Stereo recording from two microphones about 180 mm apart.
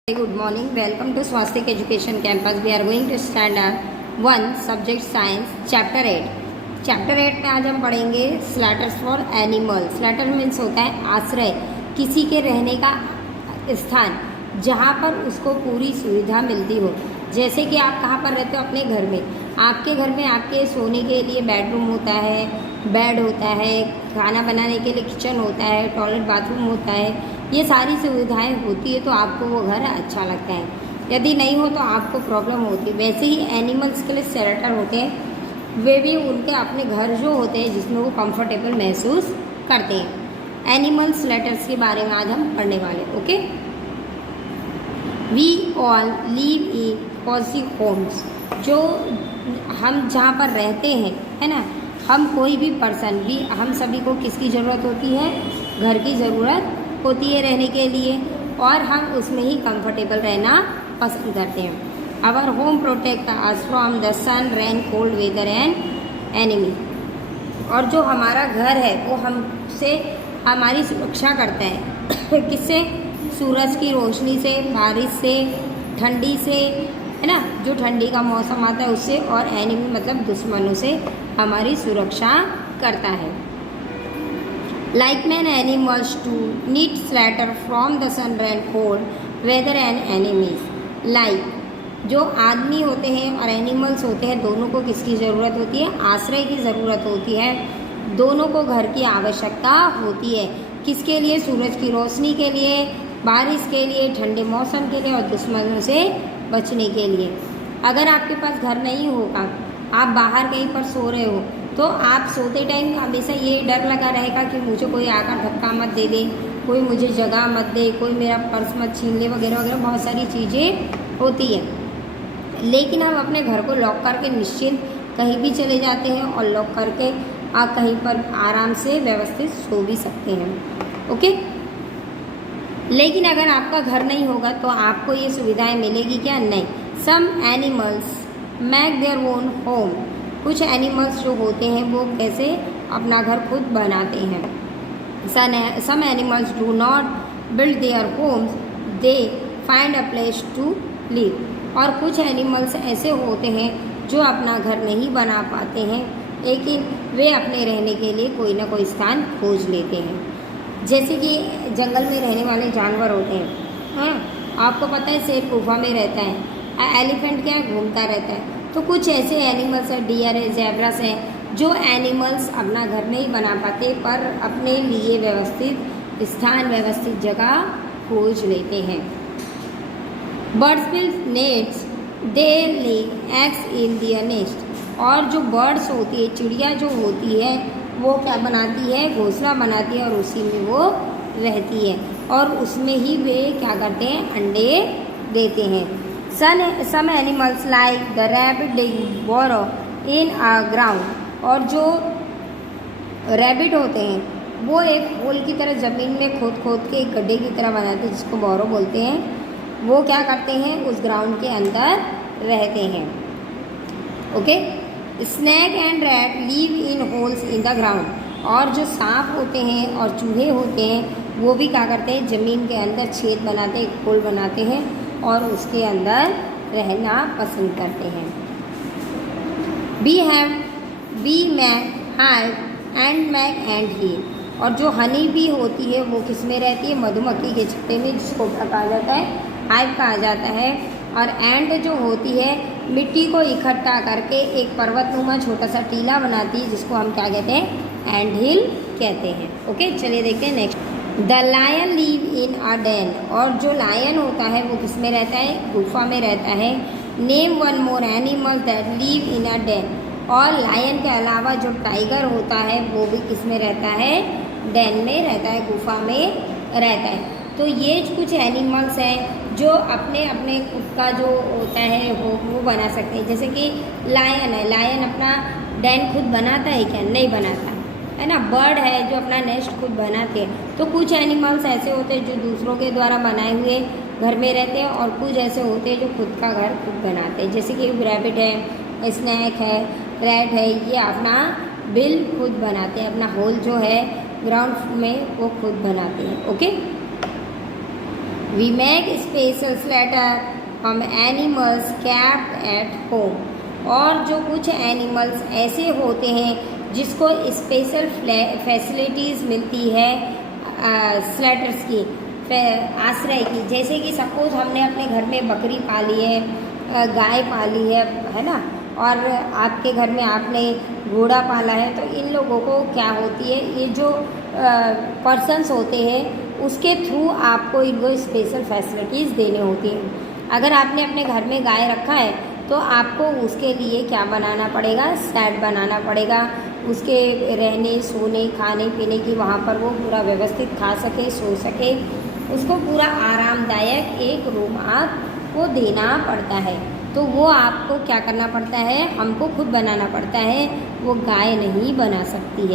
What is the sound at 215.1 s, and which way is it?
A woman's voice, 25° right (ahead or behind).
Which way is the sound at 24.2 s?
30° right (ahead or behind).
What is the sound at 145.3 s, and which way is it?
A woman's voice, 30° right (ahead or behind).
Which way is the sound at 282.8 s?
30° right (ahead or behind).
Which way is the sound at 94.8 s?
30° right (ahead or behind).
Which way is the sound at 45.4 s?
30° right (ahead or behind).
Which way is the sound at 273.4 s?
30° right (ahead or behind).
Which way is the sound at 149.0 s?
25° right (ahead or behind).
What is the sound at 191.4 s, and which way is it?
A woman's voice, 30° right (ahead or behind).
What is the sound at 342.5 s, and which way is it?
A woman's voice, 35° right (ahead or behind).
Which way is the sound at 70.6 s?
30° right (ahead or behind).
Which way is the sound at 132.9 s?
35° right (ahead or behind).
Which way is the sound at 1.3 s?
30° right (ahead or behind).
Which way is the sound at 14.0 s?
30° right (ahead or behind).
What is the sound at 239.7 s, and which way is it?
A woman's voice, 20° right (ahead or behind).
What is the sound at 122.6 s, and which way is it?
A woman's voice, 25° right (ahead or behind).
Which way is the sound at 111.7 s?
25° right (ahead or behind).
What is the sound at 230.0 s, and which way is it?
A woman's voice, 25° right (ahead or behind).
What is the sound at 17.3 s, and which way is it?
A woman's voice, 25° right (ahead or behind).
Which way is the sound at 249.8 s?
35° right (ahead or behind).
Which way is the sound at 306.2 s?
25° right (ahead or behind).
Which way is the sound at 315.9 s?
30° right (ahead or behind).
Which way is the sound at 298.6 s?
25° right (ahead or behind).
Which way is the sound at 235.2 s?
25° right (ahead or behind).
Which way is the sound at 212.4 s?
25° right (ahead or behind).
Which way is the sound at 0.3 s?
20° right (ahead or behind).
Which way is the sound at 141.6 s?
25° right (ahead or behind).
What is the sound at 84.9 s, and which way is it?
A woman's voice, 30° right (ahead or behind).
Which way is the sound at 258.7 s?
25° right (ahead or behind).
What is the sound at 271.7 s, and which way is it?
A woman's voice, 35° right (ahead or behind).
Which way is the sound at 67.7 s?
25° right (ahead or behind).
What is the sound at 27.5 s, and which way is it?
A woman's voice, 25° right (ahead or behind).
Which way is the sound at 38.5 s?
35° right (ahead or behind).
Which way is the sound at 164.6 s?
25° right (ahead or behind).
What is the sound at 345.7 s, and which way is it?
A woman's voice, 20° right (ahead or behind).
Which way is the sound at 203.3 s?
25° right (ahead or behind).